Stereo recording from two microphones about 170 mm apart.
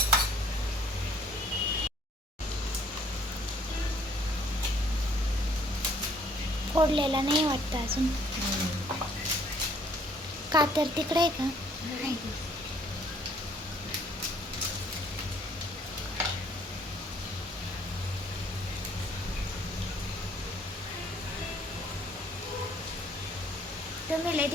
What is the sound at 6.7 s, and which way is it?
Speech, 25° right (ahead or behind).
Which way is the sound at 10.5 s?
25° right (ahead or behind).